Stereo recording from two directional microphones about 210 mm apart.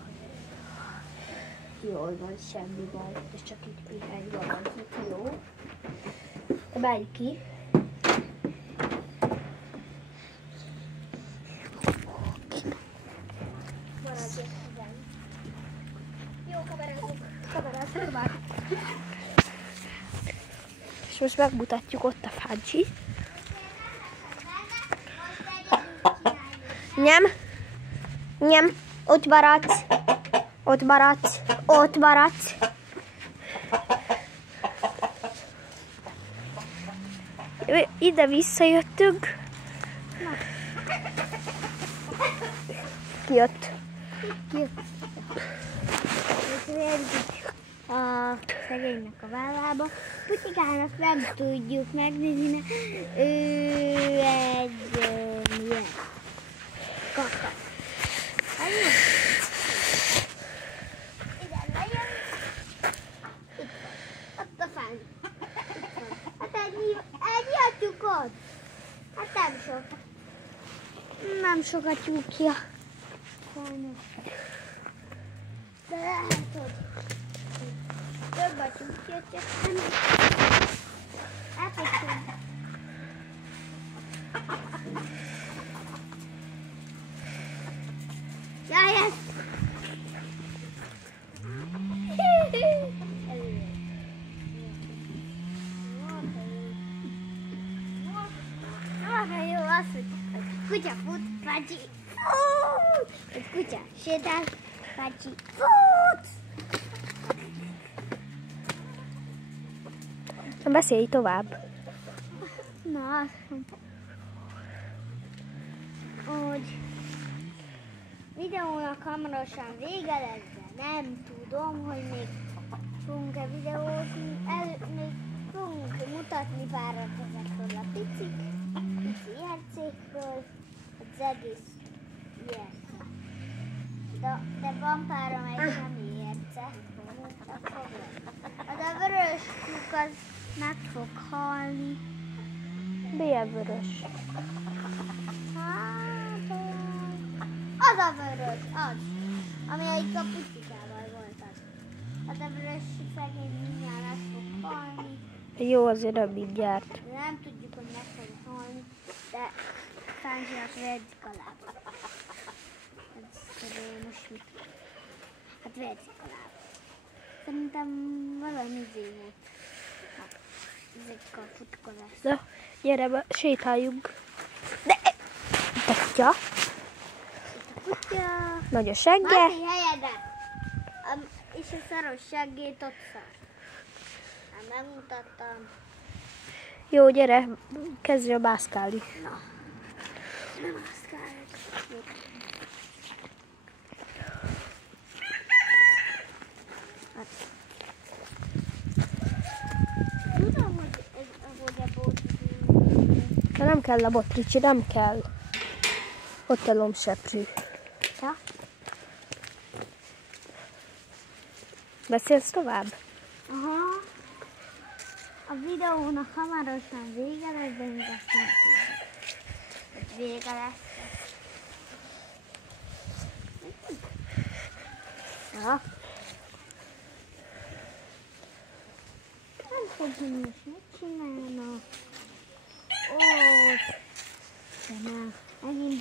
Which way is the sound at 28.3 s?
15° left (ahead or behind).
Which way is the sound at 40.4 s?
5° left (ahead or behind).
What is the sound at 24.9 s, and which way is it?
Children playing, 55° right (ahead or behind).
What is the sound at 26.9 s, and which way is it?
Speech, centre (ahead or behind).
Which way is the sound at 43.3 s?
10° left (ahead or behind).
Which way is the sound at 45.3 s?
Centre (ahead or behind).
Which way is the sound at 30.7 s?
10° left (ahead or behind).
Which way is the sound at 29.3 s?
5° right (ahead or behind).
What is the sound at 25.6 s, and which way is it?
Chicken, 25° left (ahead or behind).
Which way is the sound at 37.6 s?
5° left (ahead or behind).